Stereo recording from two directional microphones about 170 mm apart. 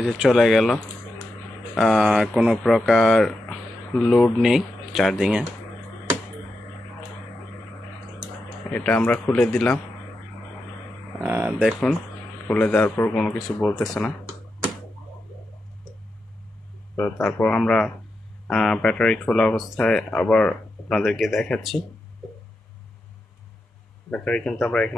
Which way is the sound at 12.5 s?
10° left (ahead or behind).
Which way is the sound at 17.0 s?
5° left (ahead or behind).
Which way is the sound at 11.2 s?
15° right (ahead or behind).